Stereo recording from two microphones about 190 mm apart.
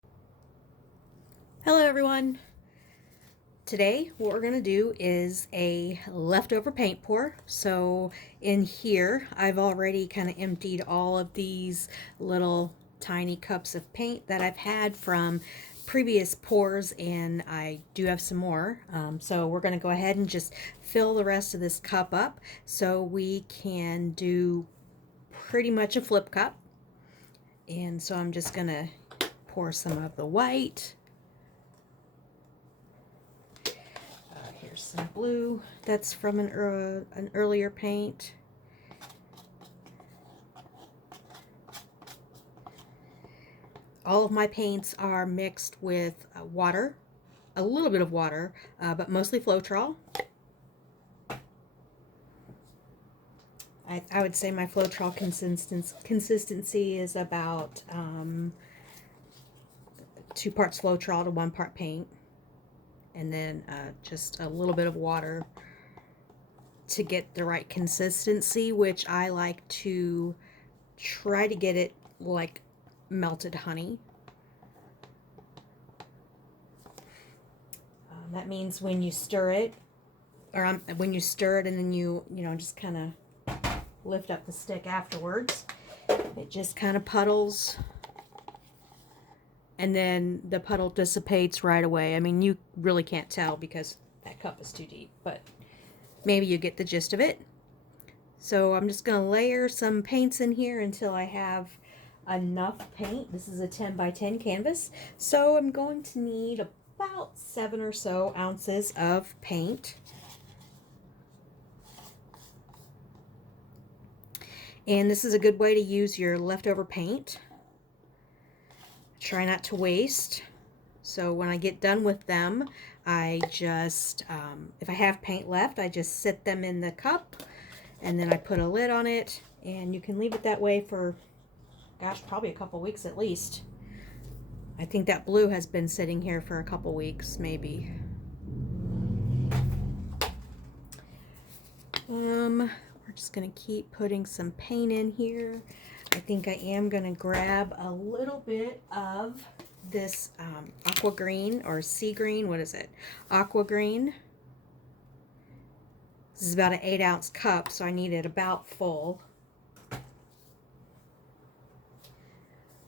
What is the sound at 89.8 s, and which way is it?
A woman's voice, 55° left (ahead or behind).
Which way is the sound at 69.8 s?
55° left (ahead or behind).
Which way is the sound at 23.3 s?
55° left (ahead or behind).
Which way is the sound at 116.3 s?
50° left (ahead or behind).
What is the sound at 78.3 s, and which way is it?
Speech, 30° left (ahead or behind).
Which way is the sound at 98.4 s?
55° left (ahead or behind).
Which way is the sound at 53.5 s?
35° left (ahead or behind).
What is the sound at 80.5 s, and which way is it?
A woman's voice, 50° left (ahead or behind).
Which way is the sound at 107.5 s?
30° left (ahead or behind).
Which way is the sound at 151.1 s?
55° left (ahead or behind).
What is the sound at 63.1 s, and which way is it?
Speech, 50° left (ahead or behind).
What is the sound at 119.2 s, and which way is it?
A woman's voice, 50° left (ahead or behind).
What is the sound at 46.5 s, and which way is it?
Speech, 55° left (ahead or behind).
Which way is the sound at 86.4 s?
30° left (ahead or behind).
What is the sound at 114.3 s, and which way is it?
Speech, 50° left (ahead or behind).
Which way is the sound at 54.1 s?
55° left (ahead or behind).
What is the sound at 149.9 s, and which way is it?
Speech, 50° left (ahead or behind).